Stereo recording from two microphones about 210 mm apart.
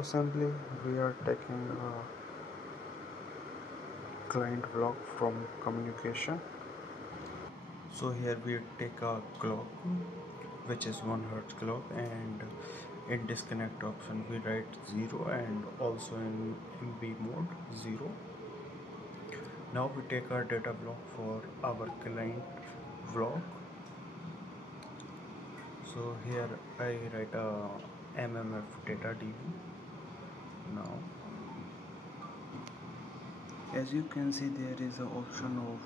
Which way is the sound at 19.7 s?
10° left (ahead or behind).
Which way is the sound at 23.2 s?
15° left (ahead or behind).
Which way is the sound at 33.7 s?
10° left (ahead or behind).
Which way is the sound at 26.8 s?
5° left (ahead or behind).